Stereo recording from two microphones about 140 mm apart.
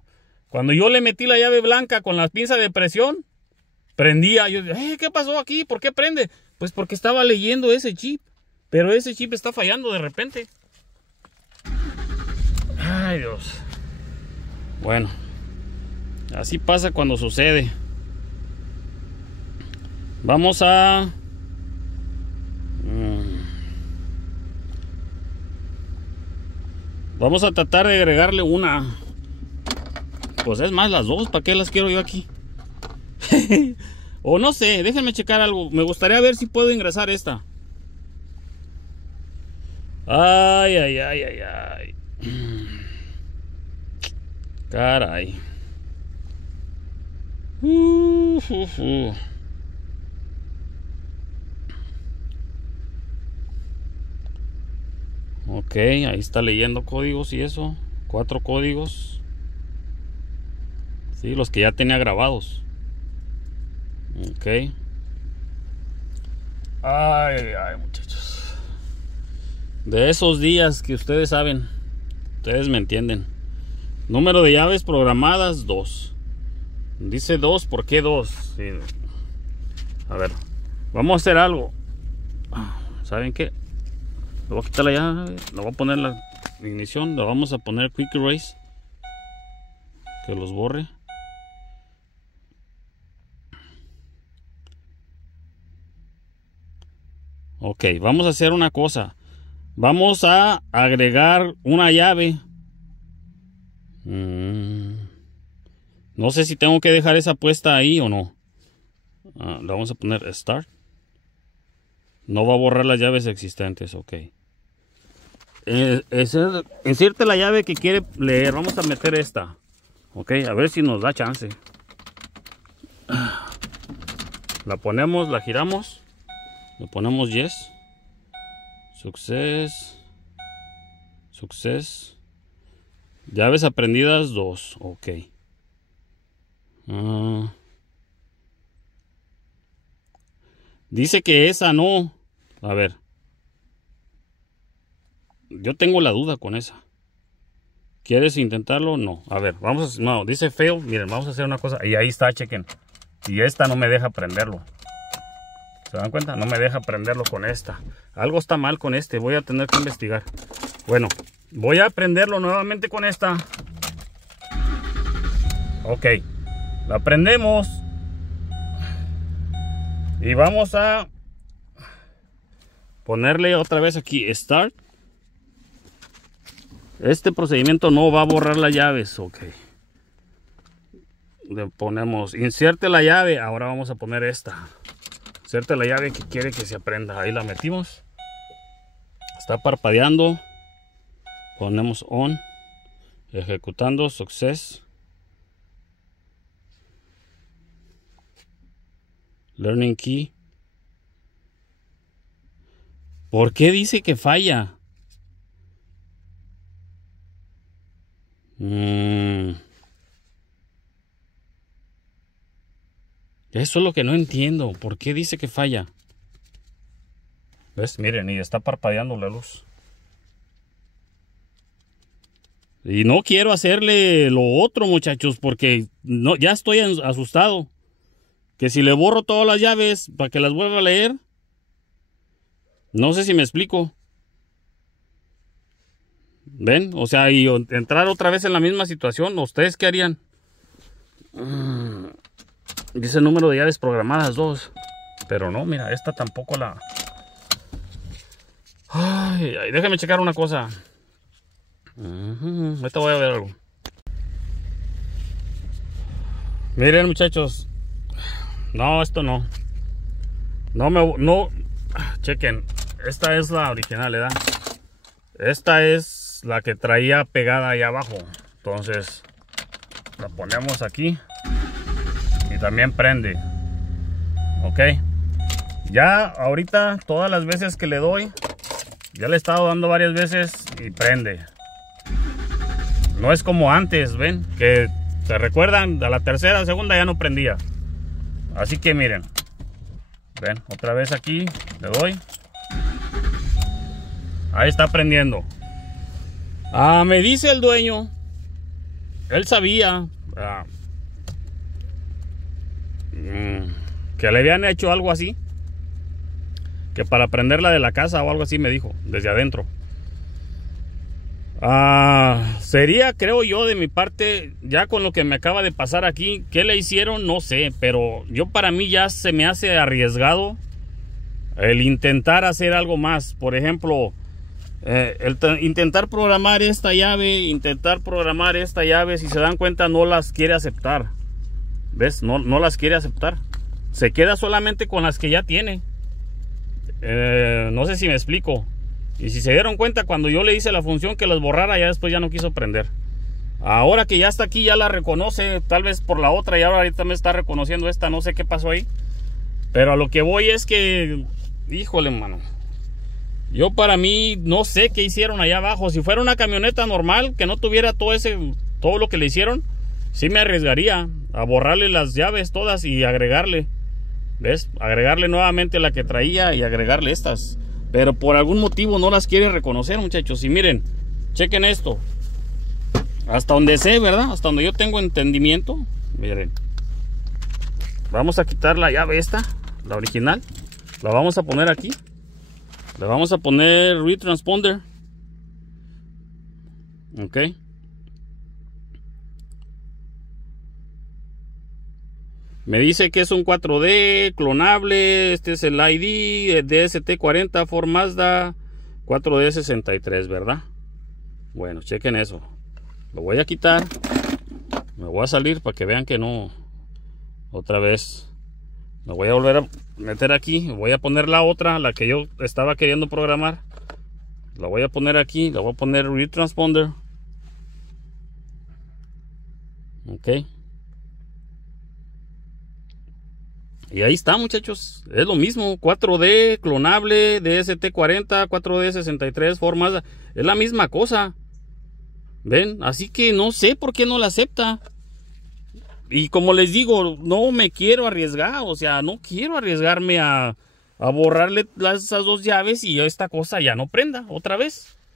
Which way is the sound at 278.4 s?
60° right (ahead or behind).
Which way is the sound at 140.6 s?
55° left (ahead or behind).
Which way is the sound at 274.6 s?
10° right (ahead or behind).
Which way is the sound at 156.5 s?
20° right (ahead or behind).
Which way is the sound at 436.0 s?
20° left (ahead or behind).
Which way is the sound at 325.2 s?
10° left (ahead or behind).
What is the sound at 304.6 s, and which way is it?
Speech, 20° left (ahead or behind).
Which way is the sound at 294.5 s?
Centre (ahead or behind).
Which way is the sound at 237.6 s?
10° left (ahead or behind).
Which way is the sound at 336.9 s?
10° left (ahead or behind).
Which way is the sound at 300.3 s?
20° left (ahead or behind).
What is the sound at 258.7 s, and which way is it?
A man's voice, 10° left (ahead or behind).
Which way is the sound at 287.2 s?
10° right (ahead or behind).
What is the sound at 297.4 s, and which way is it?
Speech, 25° left (ahead or behind).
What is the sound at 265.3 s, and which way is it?
Speech, 10° right (ahead or behind).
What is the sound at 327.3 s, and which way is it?
Speech, 25° left (ahead or behind).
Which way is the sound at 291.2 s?
15° right (ahead or behind).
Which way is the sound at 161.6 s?
15° right (ahead or behind).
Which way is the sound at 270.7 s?
10° right (ahead or behind).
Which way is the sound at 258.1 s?
30° left (ahead or behind).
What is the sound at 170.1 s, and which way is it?
Speech, 20° right (ahead or behind).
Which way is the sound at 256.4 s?
20° left (ahead or behind).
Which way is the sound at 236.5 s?
65° left (ahead or behind).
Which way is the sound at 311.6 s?
20° left (ahead or behind).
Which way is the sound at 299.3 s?
40° left (ahead or behind).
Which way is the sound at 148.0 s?
55° left (ahead or behind).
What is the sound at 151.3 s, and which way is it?
A man's voice, 15° right (ahead or behind).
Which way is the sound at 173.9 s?
65° left (ahead or behind).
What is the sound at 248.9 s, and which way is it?
Speech, 15° right (ahead or behind).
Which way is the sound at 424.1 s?
20° left (ahead or behind).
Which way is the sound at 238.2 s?
10° right (ahead or behind).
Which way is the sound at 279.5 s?
15° right (ahead or behind).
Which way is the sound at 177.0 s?
15° left (ahead or behind).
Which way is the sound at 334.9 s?
5° left (ahead or behind).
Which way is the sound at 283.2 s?
10° right (ahead or behind).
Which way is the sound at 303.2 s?
15° left (ahead or behind).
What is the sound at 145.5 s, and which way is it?
Speech, 55° left (ahead or behind).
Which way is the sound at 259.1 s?
10° right (ahead or behind).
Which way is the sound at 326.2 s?
50° left (ahead or behind).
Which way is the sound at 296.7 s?
35° left (ahead or behind).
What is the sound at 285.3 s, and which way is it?
Speech, 10° left (ahead or behind).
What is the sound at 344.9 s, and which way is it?
Speech, 30° left (ahead or behind).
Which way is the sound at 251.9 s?
10° right (ahead or behind).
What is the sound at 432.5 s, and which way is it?
Speech, 15° left (ahead or behind).